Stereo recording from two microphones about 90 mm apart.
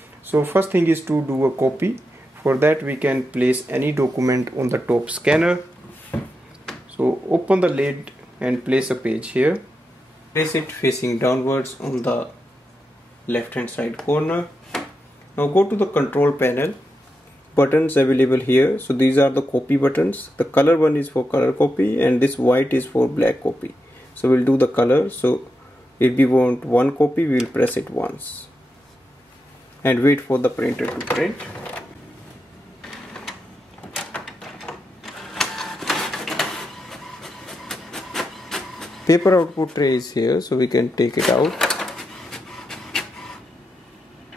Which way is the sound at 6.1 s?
25° left (ahead or behind).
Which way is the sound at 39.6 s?
45° left (ahead or behind).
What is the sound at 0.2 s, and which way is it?
Speech, 25° right (ahead or behind).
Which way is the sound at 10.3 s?
30° left (ahead or behind).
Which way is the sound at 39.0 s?
35° left (ahead or behind).